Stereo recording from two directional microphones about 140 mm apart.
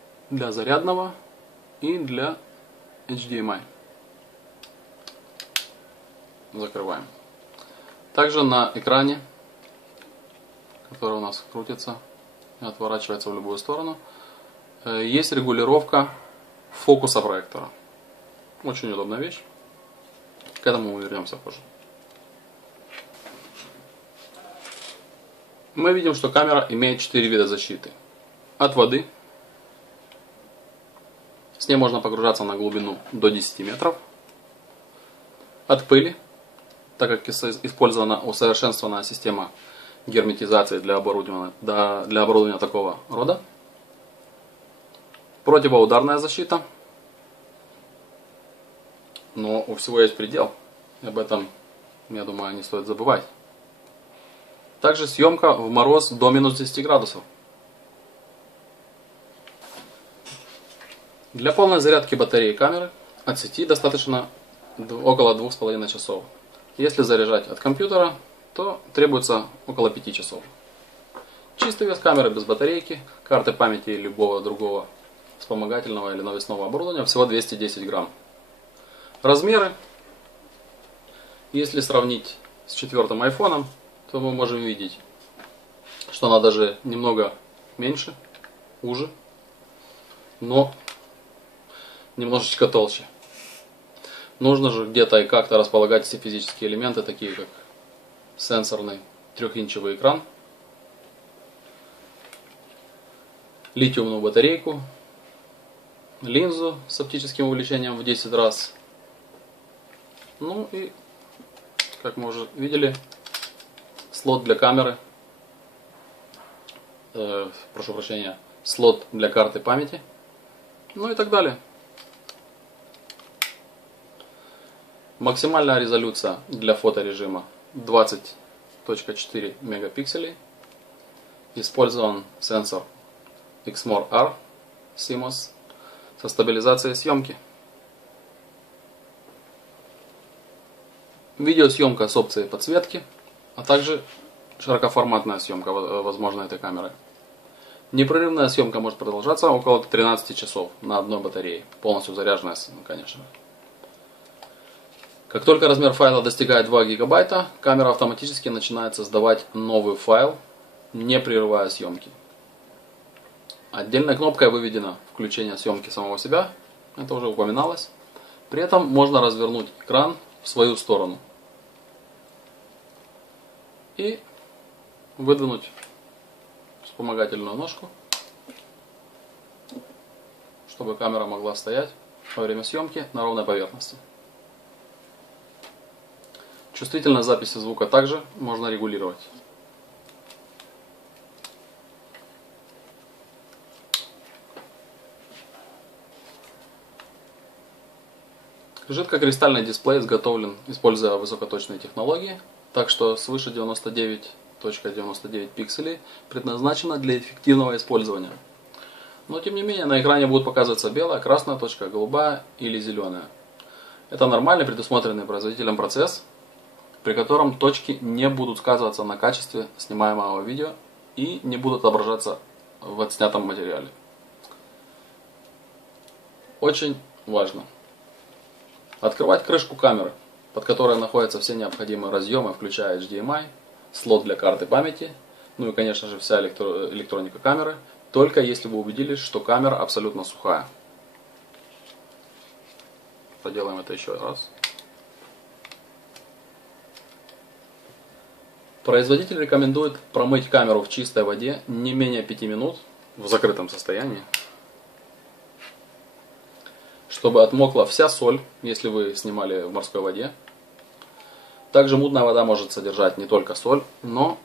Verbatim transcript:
для зарядного и для эйч ди эм ай. Закрываем. Также на экране, который у нас крутится и отворачивается в любую сторону, есть регулировка фокуса проектора. Очень удобная вещь. К этому мы вернемся позже. Мы видим, что камера имеет четыре вида защиты. От воды. С ней можно погружаться на глубину до десяти метров. От пыли, так как использована усовершенствованная система герметизации для оборудования, для оборудования такого рода. Противоударная защита. Но у всего есть предел. И об этом, я думаю, не стоит забывать. Также съемка в мороз до минус десяти градусов. Для полной зарядки батареи камеры от сети достаточно около двух с половиной часов. Если заряжать от компьютера, то требуется около пяти часов. Чистый вес камеры без батарейки, карты памяти или любого другого вспомогательного или навесного оборудования всего двести десять грамм. Размеры, если сравнить с четвертым айфоном, то мы можем видеть, что она даже немного меньше, уже, но немножечко толще. Нужно же где-то и как-то располагать все физические элементы, такие как сенсорный трехинчевый экран, литиумную батарейку, линзу с оптическим увеличением в десять раз. Ну и, как мы уже видели, слот для камеры, э, прошу прощения, слот для карты памяти, ну и так далее. Максимальная резолюция для фоторежима двадцать целых четыре мегапикселей. Использован сенсор Exmor R симос со стабилизацией съемки. Видеосъемка с опцией подсветки, а также широкоформатная съемка возможна этой камерой. Непрерывная съемка может продолжаться около тринадцати часов на одной батарее, полностью заряженная, конечно. Как только размер файла достигает два гигабайта, камера автоматически начинает создавать новый файл, не прерывая съемки. Отдельной кнопкой выведено включение съемки самого себя, это уже упоминалось. При этом можно развернуть экран в свою сторону и выдвинуть вспомогательную ножку, чтобы камера могла стоять во время съемки на ровной поверхности. Чувствительность записи звука также можно регулировать. Жидкокристальный дисплей изготовлен, используя высокоточные технологии, так что свыше девяноста девяти целых девяноста девяти пикселей предназначено для эффективного использования. Но тем не менее на экране будут показываться белая, красная точка, голубая или зеленая. Это нормальный предусмотренный производителем процесс, при котором точки не будут сказываться на качестве снимаемого видео и не будут отображаться в отснятом материале. Очень важно. Открывать крышку камеры, под которой находятся все необходимые разъемы, включая эйч ди эм ай, слот для карты памяти, ну и конечно же вся электро электроника камеры, только если вы убедились, что камера абсолютно сухая. Поделаем это еще раз. Производитель рекомендует промыть камеру в чистой воде не менее пяти минут в закрытом состоянии, чтобы отмокла вся соль, если вы снимали в морской воде. Также мутная вода может содержать не только соль, но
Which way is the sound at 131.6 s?
35° right (ahead or behind).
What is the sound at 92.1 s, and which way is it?
Speech, 30° right (ahead or behind).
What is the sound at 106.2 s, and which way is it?
Speech, 35° right (ahead or behind).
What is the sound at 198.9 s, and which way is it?
Speech, 30° right (ahead or behind).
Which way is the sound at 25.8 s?
20° right (ahead or behind).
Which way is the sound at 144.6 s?
25° right (ahead or behind).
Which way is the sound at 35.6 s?
30° right (ahead or behind).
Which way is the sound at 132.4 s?
30° right (ahead or behind).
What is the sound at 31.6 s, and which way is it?
Speech, 30° right (ahead or behind).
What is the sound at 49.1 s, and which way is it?
Tick-tock, 30° right (ahead or behind).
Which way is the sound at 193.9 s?
5° right (ahead or behind).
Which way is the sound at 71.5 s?
35° right (ahead or behind).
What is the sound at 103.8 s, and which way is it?
Speech, 35° right (ahead or behind).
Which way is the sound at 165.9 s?
20° right (ahead or behind).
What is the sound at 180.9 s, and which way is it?
Speech, 35° right (ahead or behind).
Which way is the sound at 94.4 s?
30° right (ahead or behind).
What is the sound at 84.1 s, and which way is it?
Speech, 30° right (ahead or behind).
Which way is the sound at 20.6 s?
30° right (ahead or behind).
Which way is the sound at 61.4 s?
15° right (ahead or behind).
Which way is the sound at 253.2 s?
20° right (ahead or behind).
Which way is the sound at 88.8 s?
30° right (ahead or behind).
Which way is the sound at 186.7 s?
30° right (ahead or behind).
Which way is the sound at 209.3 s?
35° right (ahead or behind).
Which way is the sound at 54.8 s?
30° right (ahead or behind).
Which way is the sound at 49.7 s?
15° right (ahead or behind).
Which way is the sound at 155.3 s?
35° right (ahead or behind).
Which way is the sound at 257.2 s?
35° right (ahead or behind).